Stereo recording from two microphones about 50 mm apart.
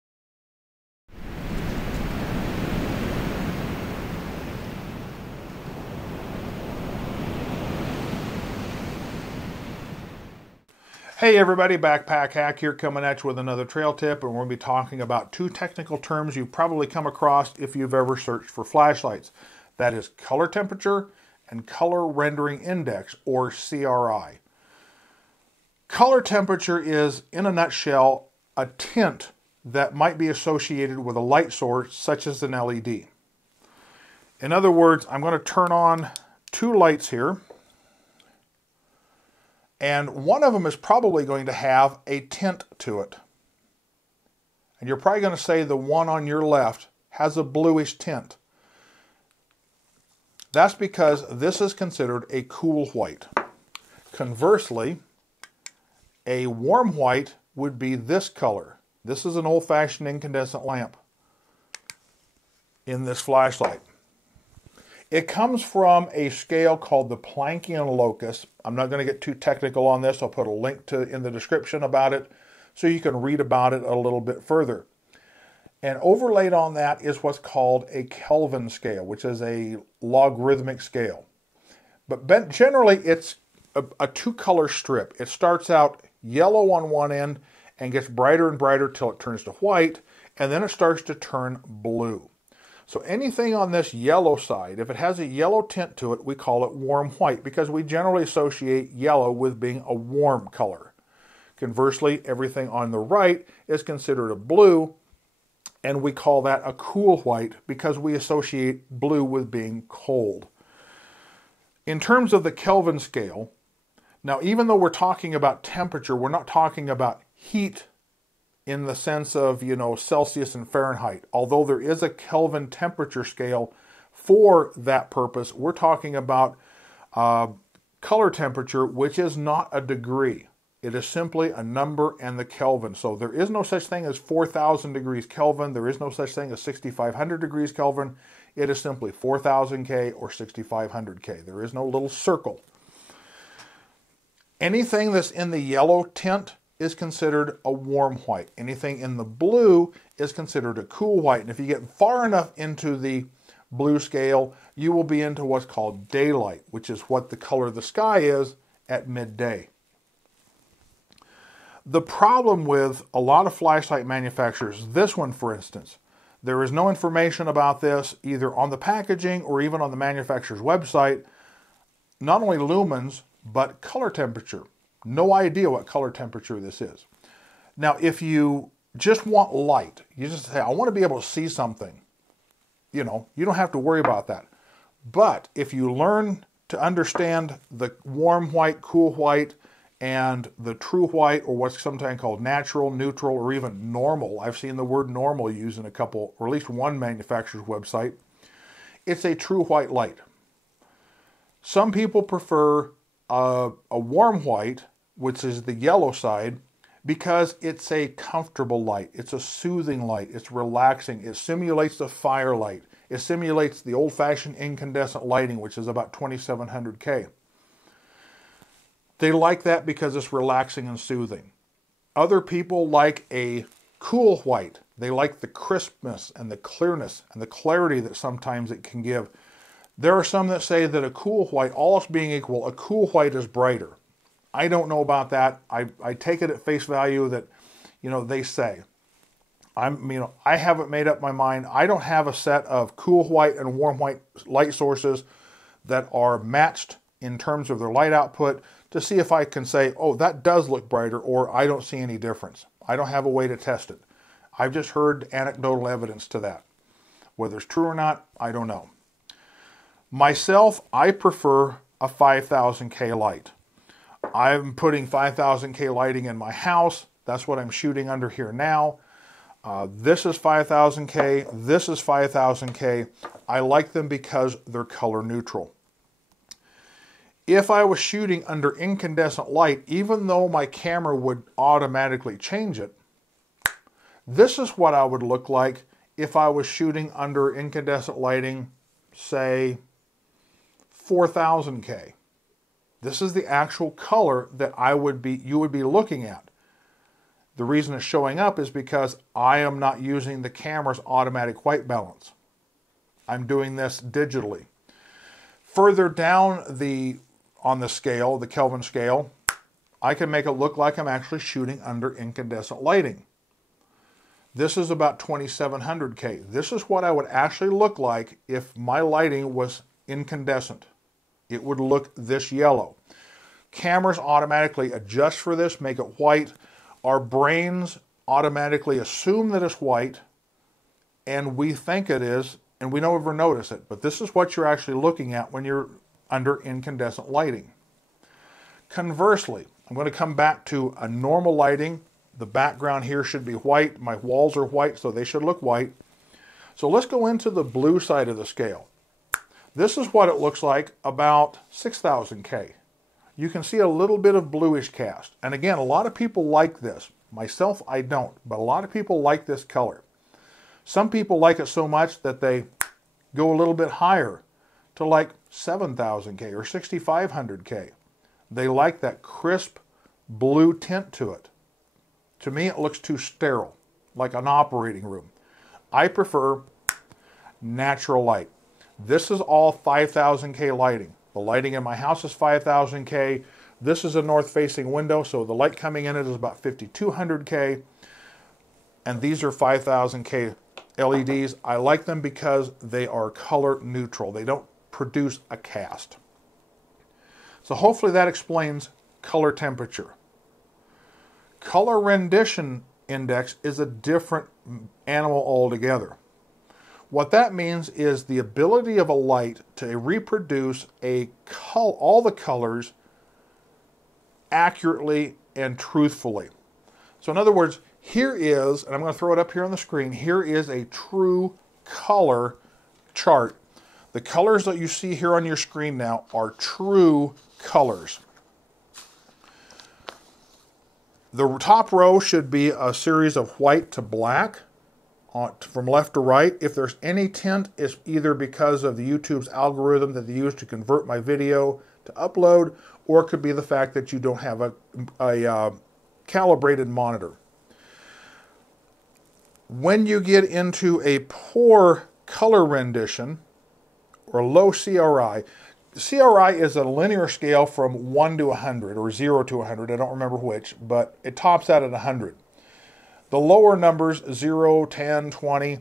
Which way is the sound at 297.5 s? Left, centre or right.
Right.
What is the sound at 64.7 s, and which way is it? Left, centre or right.
Speech, right.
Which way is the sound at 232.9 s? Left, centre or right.
Centre.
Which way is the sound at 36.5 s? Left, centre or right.
Right.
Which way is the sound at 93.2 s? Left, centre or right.
Right.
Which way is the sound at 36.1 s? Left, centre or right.
Centre.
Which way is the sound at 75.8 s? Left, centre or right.
Right.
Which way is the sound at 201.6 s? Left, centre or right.
Right.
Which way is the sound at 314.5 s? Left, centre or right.
Right.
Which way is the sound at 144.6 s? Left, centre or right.
Right.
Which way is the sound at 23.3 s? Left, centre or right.
Right.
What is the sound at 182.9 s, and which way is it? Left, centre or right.
Speech, centre.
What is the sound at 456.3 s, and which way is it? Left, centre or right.
Speech, right.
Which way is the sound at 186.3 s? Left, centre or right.
Centre.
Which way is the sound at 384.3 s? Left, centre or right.
Right.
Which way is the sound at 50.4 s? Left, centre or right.
Centre.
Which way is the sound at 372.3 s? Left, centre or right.
Right.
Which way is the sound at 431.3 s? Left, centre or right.
Centre.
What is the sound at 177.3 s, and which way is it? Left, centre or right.
Speech, centre.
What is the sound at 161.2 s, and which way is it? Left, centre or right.
Speech, centre.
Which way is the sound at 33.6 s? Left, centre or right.
Centre.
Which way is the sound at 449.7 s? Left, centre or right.
Centre.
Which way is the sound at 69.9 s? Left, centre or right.
Right.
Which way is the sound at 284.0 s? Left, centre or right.
Right.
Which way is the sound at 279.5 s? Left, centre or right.
Right.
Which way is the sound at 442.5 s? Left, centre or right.
Centre.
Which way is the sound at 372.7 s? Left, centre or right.
Right.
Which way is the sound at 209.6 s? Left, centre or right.
Right.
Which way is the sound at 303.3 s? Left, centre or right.
Right.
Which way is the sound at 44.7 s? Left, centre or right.
Centre.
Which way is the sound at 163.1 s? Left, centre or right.
Right.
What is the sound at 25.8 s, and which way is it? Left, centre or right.
Speech, right.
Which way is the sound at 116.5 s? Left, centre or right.
Right.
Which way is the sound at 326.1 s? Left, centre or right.
Centre.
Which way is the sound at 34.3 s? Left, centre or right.
Right.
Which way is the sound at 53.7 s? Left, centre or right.
Right.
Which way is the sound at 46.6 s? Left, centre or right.
Centre.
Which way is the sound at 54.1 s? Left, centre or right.
Right.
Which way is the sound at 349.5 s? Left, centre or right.
Right.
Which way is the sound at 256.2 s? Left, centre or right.
Right.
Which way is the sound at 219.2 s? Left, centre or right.
Right.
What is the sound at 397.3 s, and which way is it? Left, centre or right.
Speech, right.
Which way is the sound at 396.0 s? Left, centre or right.
Centre.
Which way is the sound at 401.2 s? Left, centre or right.
Right.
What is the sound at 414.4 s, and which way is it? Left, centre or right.
Speech, right.